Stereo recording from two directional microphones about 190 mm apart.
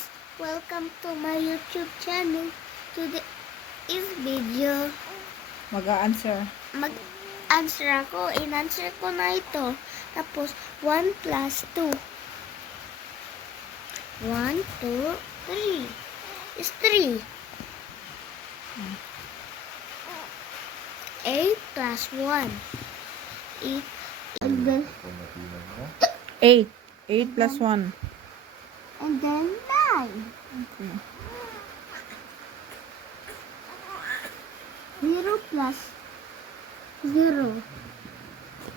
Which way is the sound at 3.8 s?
Centre (ahead or behind).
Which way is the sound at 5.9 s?
25° left (ahead or behind).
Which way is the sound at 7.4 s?
5° right (ahead or behind).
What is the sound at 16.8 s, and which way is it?
Speech, 15° right (ahead or behind).